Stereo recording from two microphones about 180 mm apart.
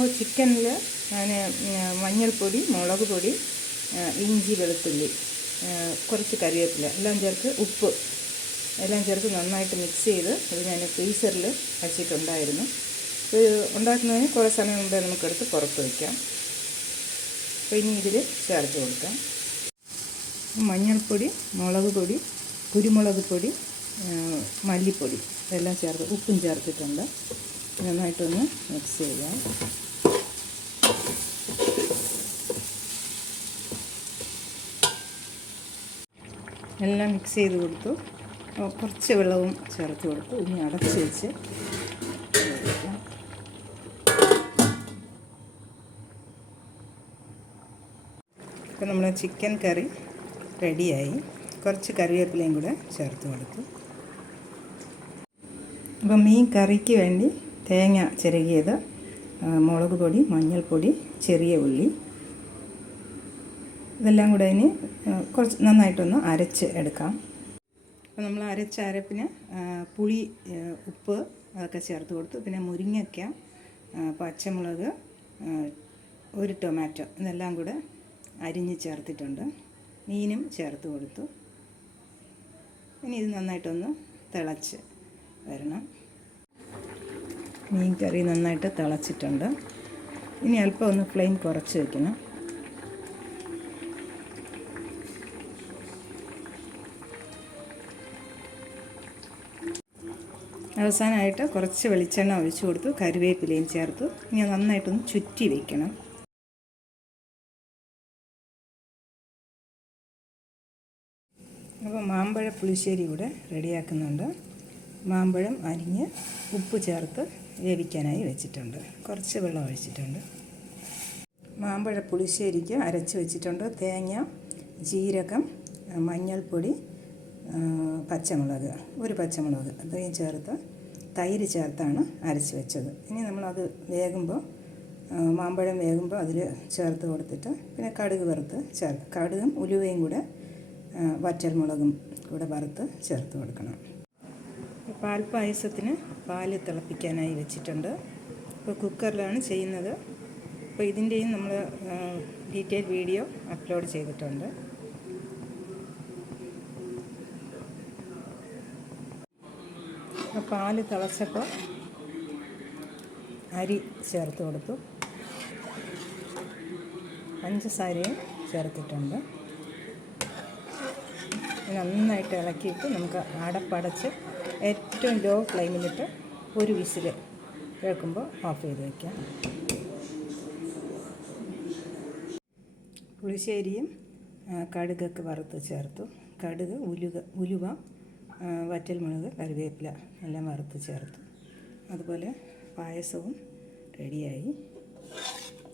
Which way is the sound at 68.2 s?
5° left (ahead or behind).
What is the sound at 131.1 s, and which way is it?
A woman's voice, 15° left (ahead or behind).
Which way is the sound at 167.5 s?
10° left (ahead or behind).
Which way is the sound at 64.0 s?
10° left (ahead or behind).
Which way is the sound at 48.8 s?
5° left (ahead or behind).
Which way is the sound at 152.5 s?
5° left (ahead or behind).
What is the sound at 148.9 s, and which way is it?
A woman's voice, centre (ahead or behind).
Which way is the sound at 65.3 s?
10° left (ahead or behind).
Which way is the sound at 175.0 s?
5° left (ahead or behind).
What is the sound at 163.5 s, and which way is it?
A woman's voice, 10° left (ahead or behind).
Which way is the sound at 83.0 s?
5° left (ahead or behind).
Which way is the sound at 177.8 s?
5° left (ahead or behind).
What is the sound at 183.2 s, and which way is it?
A woman's voice, 5° left (ahead or behind).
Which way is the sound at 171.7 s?
5° left (ahead or behind).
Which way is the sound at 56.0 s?
5° left (ahead or behind).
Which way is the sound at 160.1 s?
5° left (ahead or behind).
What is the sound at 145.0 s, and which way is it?
A woman's voice, 5° left (ahead or behind).